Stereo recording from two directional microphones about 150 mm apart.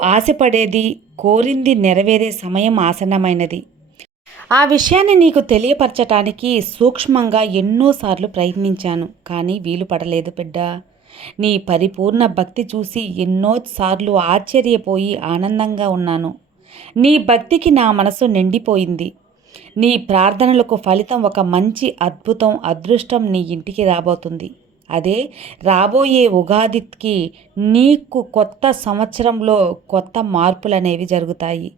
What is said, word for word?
ఆశపడేది, కోరింది నెరవేరే సమయం ఆసన్నమైనది. ఆ విషయాన్ని నీకు తెలియపరచటానికి సూక్ష్మంగా ఎన్నోసార్లు ప్రయత్నించాను, కానీ వీలు పడలేదు బిడ్డ. నీ పరిపూర్ణ భక్తి చూసి ఎన్నోసార్లు ఆశ్చర్యపోయి ఆనందంగా ఉన్నాను. నీ భక్తికి నా మనసు నిండిపోయింది. నీ ప్రార్థనలకు ఫలితం ఒక మంచి అద్భుతం, అదృష్టం నీ ఇంటికి రాబోతుంది. అదే రాబోయే ఉగాదికి నీకు కొత్త సంవత్సరంలో కొత్త మార్పులు అనేవి జరుగుతాయి.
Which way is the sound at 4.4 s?
20° right (ahead or behind).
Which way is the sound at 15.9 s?
40° right (ahead or behind).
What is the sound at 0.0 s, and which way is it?
A woman's voice, 45° right (ahead or behind).